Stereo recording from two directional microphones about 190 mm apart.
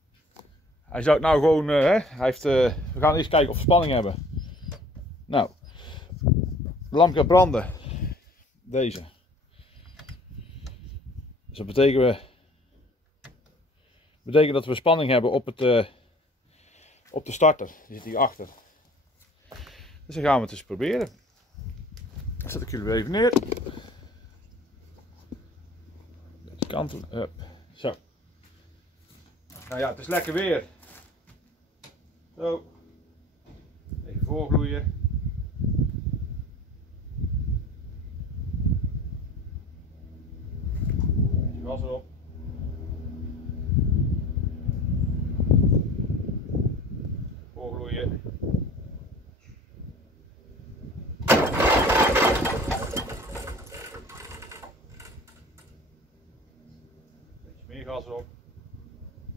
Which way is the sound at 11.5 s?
30° left (ahead or behind).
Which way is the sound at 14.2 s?
30° left (ahead or behind).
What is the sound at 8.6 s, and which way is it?
Speech, 35° left (ahead or behind).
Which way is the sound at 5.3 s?
25° left (ahead or behind).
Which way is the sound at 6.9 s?
25° left (ahead or behind).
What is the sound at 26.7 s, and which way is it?
Speech, 25° left (ahead or behind).